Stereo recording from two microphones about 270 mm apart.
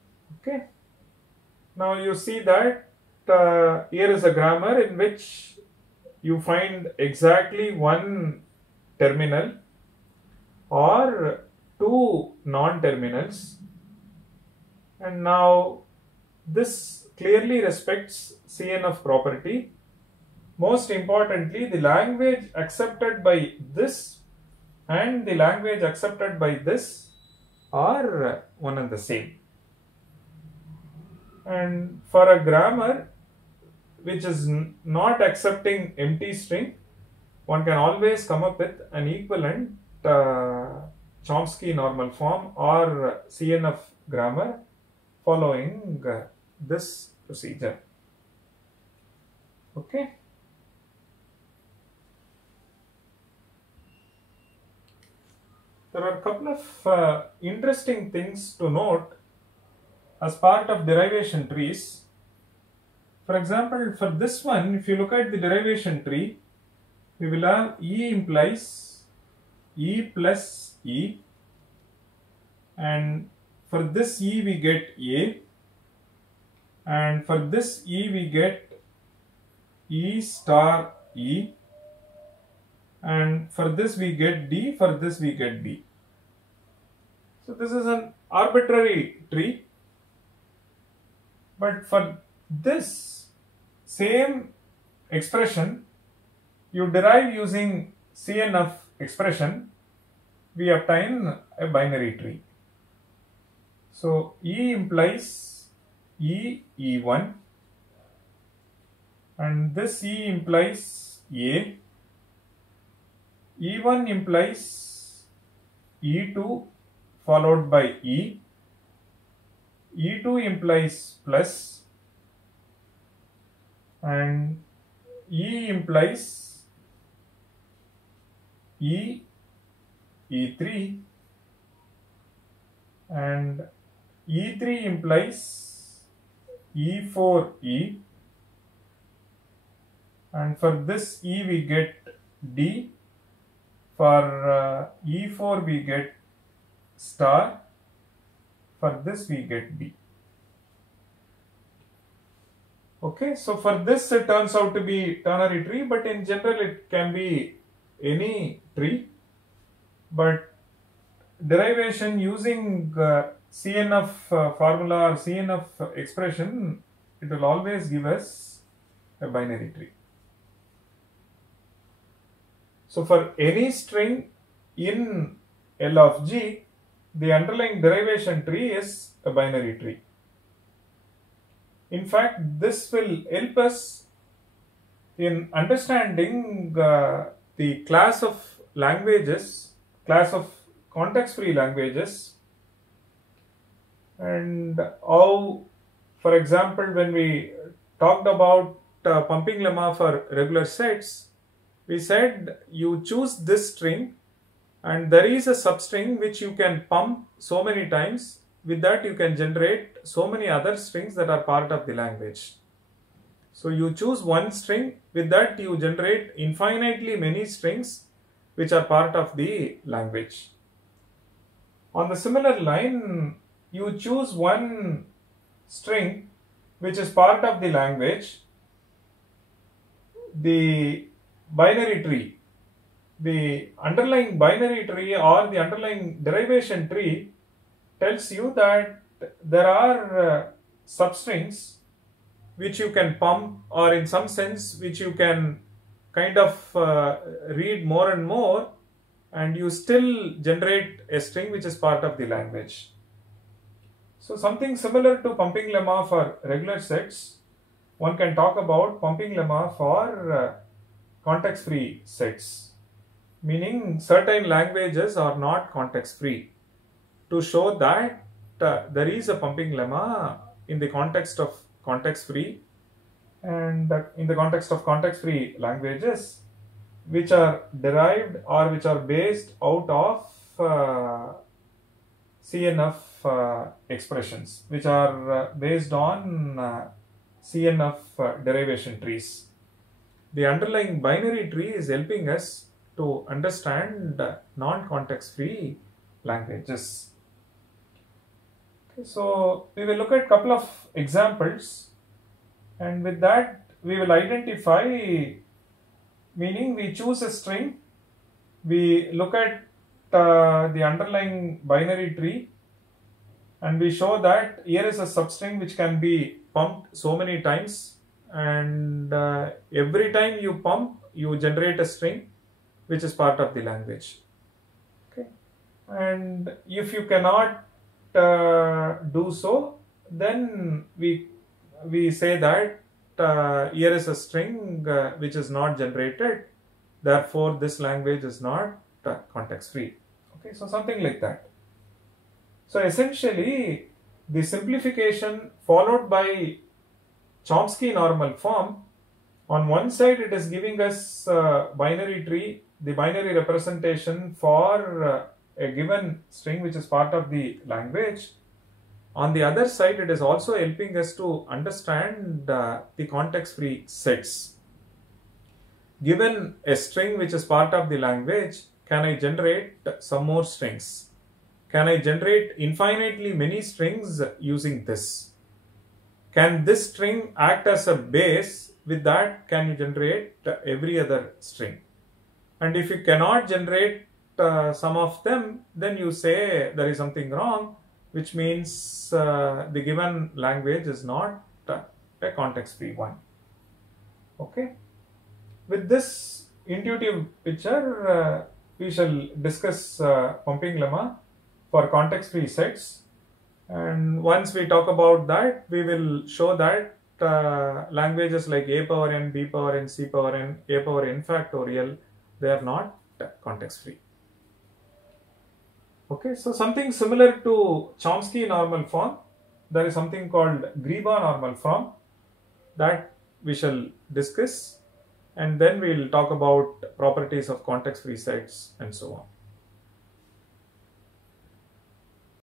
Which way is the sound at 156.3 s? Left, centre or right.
Centre.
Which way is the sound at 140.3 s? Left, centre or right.
Centre.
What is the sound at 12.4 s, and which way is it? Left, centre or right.
Speech, centre.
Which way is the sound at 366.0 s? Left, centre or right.
Centre.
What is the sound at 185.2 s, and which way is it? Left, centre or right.
Speech, centre.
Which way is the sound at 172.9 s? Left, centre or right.
Centre.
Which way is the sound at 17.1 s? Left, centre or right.
Centre.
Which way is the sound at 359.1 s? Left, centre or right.
Centre.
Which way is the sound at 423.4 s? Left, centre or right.
Centre.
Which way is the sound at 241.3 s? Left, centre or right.
Centre.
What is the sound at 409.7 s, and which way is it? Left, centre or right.
Speech, centre.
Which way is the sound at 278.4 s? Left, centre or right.
Centre.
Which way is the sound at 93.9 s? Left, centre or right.
Centre.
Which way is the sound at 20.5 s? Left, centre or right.
Centre.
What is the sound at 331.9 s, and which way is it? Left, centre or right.
Speech, centre.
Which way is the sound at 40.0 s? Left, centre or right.
Centre.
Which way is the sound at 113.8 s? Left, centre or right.
Centre.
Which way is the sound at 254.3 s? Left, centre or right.
Centre.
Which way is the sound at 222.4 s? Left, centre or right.
Centre.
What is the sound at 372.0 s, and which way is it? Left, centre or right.
Speech, centre.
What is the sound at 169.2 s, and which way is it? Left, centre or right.
A man's voice, centre.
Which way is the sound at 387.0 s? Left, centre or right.
Centre.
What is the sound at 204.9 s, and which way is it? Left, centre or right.
Speech, centre.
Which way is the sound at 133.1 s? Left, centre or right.
Centre.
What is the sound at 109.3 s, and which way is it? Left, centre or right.
Speech, centre.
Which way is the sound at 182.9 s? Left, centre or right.
Centre.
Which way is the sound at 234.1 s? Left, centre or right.
Centre.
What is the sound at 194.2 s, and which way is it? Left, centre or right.
Speech, centre.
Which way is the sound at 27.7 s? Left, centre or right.
Centre.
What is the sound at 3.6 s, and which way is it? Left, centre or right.
Speech, centre.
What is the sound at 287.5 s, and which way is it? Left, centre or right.
Speech, centre.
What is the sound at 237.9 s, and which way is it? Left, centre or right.
Speech, centre.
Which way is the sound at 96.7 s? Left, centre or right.
Centre.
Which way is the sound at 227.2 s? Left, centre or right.
Centre.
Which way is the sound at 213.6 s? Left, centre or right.
Centre.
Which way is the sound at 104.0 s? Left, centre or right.
Centre.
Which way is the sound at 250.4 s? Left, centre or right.
Centre.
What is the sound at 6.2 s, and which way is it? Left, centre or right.
Speech, centre.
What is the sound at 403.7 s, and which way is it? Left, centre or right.
Speech, centre.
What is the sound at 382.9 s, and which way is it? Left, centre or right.
Speech, centre.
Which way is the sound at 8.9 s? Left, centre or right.
Centre.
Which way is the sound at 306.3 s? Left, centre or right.
Centre.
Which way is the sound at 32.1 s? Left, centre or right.
Centre.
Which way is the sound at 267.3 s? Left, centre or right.
Centre.